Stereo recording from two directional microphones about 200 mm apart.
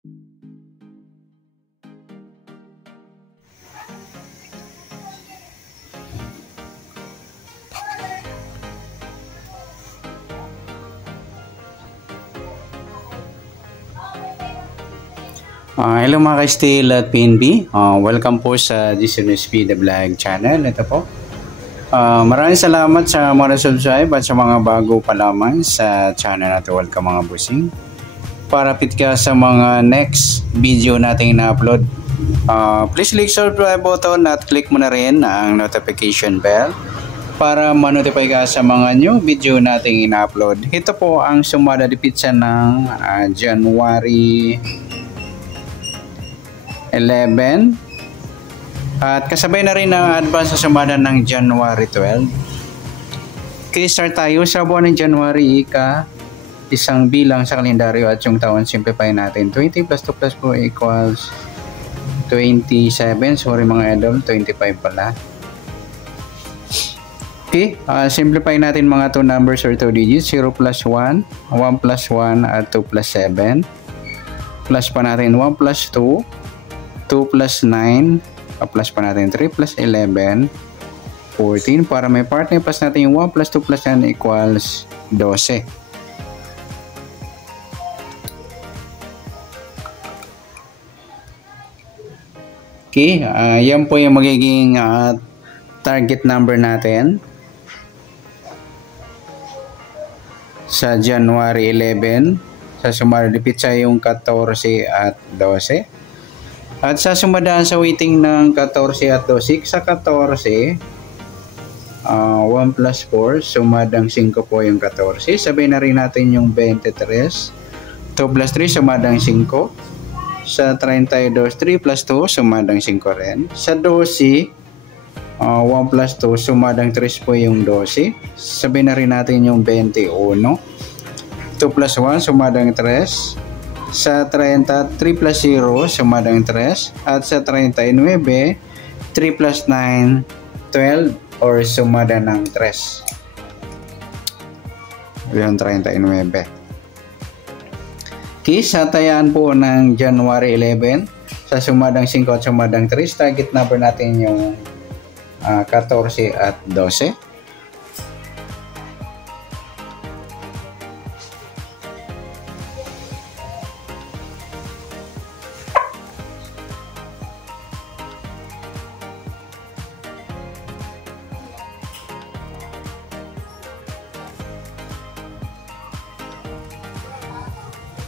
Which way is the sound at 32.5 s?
Centre (ahead or behind).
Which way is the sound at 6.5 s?
Centre (ahead or behind).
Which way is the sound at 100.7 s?
55° left (ahead or behind).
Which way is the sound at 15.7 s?
Centre (ahead or behind).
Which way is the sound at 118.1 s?
40° left (ahead or behind).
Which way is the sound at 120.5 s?
40° left (ahead or behind).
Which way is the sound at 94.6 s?
45° left (ahead or behind).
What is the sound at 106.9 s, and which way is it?
Speech, 45° left (ahead or behind).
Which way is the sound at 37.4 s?
30° right (ahead or behind).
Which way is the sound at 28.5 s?
25° right (ahead or behind).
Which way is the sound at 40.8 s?
55° left (ahead or behind).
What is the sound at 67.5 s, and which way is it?
Speech, 55° left (ahead or behind).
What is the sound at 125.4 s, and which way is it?
Speech, 50° left (ahead or behind).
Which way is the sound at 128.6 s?
45° left (ahead or behind).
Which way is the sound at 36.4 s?
5° right (ahead or behind).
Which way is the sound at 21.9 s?
20° right (ahead or behind).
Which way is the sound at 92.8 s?
35° right (ahead or behind).